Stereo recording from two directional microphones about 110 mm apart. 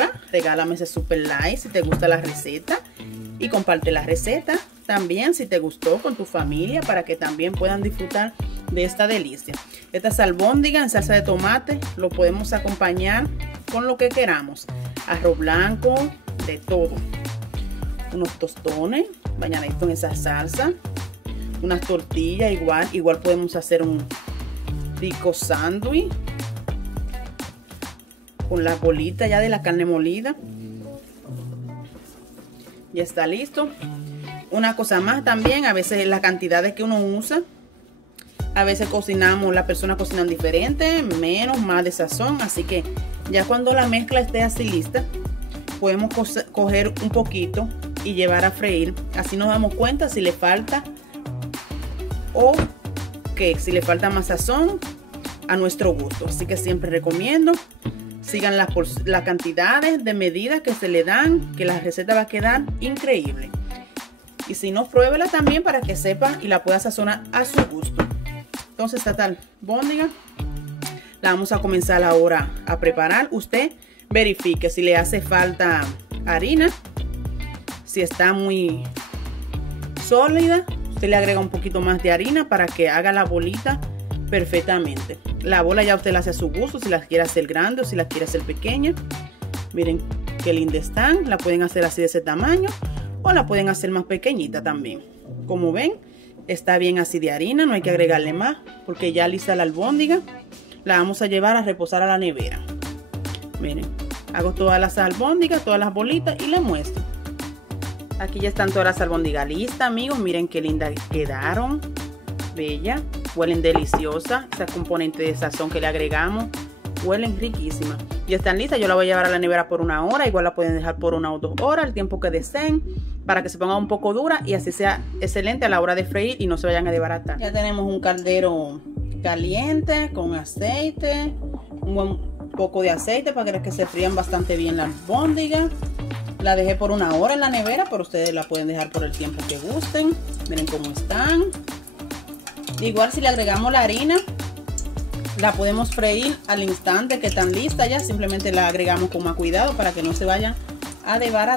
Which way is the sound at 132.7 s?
70° left (ahead or behind).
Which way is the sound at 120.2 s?
25° right (ahead or behind).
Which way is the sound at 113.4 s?
Centre (ahead or behind).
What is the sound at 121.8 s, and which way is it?
Speech, 20° right (ahead or behind).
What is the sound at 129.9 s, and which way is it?
Speech, 40° left (ahead or behind).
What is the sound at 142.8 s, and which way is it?
Speech, 55° left (ahead or behind).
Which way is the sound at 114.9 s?
15° right (ahead or behind).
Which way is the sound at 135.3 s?
60° left (ahead or behind).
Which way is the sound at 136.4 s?
45° left (ahead or behind).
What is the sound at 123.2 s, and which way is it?
Speech, 5° right (ahead or behind).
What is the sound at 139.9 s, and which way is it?
Speech, 35° left (ahead or behind).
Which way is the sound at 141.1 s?
50° left (ahead or behind).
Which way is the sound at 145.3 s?
50° left (ahead or behind).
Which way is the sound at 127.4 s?
40° left (ahead or behind).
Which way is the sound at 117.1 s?
20° right (ahead or behind).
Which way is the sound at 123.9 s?
20° right (ahead or behind).